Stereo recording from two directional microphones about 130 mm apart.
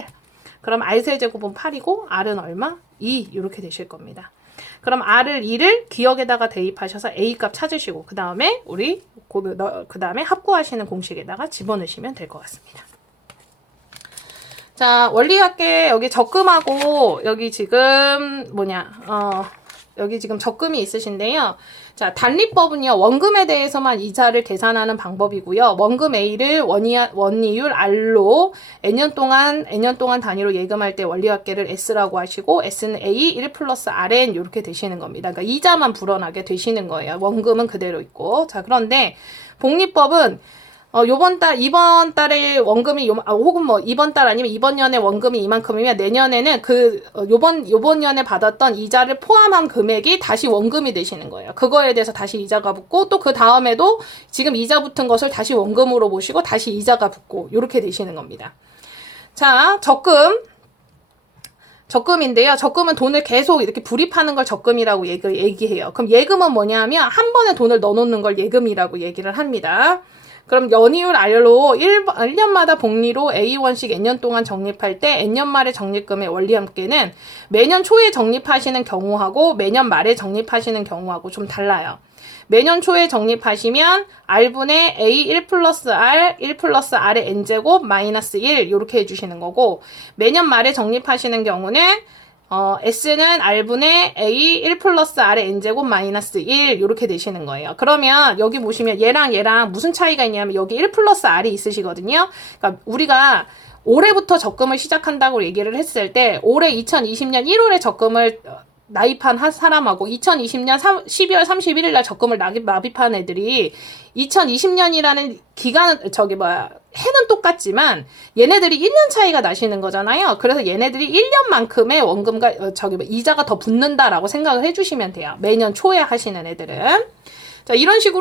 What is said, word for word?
그럼 R 세제곱은 팔이고 R은 얼마? 이 이렇게 되실 겁니다. 그럼 R을 이를 기억에다가 대입하셔서 A 값 찾으시고 그 다음에 우리 그 다음에 합구하시는 공식에다가 집어넣으시면 될 것 같습니다. 자, 원리학계 여기 적금하고 여기 지금 뭐냐 어 여기 지금 적금이 있으신데요. 자, 단리법은요, 원금에 대해서만 이자를 계산하는 방법이고요. 원금 A를 원이, 원이율 R로 N년 동안, N년 동안 단위로 예금할 때 원리합계를 S라고 하시고, S는 A, 일 플러스 알엔 이렇게 되시는 겁니다. 그러니까 이자만 불어나게 되시는 거예요. 원금은 그대로 있고. 자, 그런데 복리법은 어, 요번 달, 이번 달에 원금이, 요, 아, 혹은 뭐, 이번 달 아니면 이번 년에 원금이 이만큼이면 내년에는 그, 어, 요번, 요번 년에 받았던 이자를 포함한 금액이 다시 원금이 되시는 거예요. 그거에 대해서 다시 이자가 붙고, 또 그 다음에도 지금 이자 붙은 것을 다시 원금으로 보시고, 다시 이자가 붙고, 요렇게 되시는 겁니다. 자, 적금. 적금인데요. 적금은 돈을 계속 이렇게 불입하는 걸 적금이라고 얘기, 얘기해요. 그럼 예금은 뭐냐면, 한 번에 돈을 넣어놓는 걸 예금이라고 얘기를 합니다. 그럼 연이율 R로 일 년마다 복리로 에이 원씩 N년 동안 적립할 때 N년 말의 적립금의 원리함께는 매년 초에 적립하시는 경우하고 매년 말에 적립하시는 경우하고 좀 달라요. 매년 초에 적립하시면 R분의 A 일 플러스 R, 일 플러스 R의 N제곱 마이너스 일 이렇게 해주시는 거고 매년 말에 적립하시는 경우는 어, S는 R분의 A 일 플러스 R의 N제곱 마이너스 일 이렇게 되시는 거예요. 그러면 여기 보시면 얘랑 얘랑 무슨 차이가 있냐면 여기 일 플러스 R이 있으시거든요. 그러니까 우리가 올해부터 적금을 시작한다고 얘기를 했을 때 올해 이천이십 년 일월에 적금을 납입한 사람하고 이천이십 년 십이월 삼십일일 날 적금을 납입한 애들이 이천이십 년이라는 기간, 저기 뭐야, 해는 똑같지만 얘네들이 일 년 차이가 나시는 거잖아요. 그래서 얘네들이 일 년만큼의 원금과 저기 뭐 이자가 더 붙는다라고 생각을 해주시면 돼요. 매년 초에 하시는 애들은. 자, 이런 식으로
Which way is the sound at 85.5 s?
30° right (ahead or behind).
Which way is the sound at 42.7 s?
25° right (ahead or behind).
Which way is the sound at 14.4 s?
35° right (ahead or behind).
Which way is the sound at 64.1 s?
25° right (ahead or behind).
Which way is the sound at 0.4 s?
20° right (ahead or behind).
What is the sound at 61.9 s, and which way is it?
A woman's voice, 25° right (ahead or behind).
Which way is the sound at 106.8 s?
30° right (ahead or behind).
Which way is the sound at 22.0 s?
30° right (ahead or behind).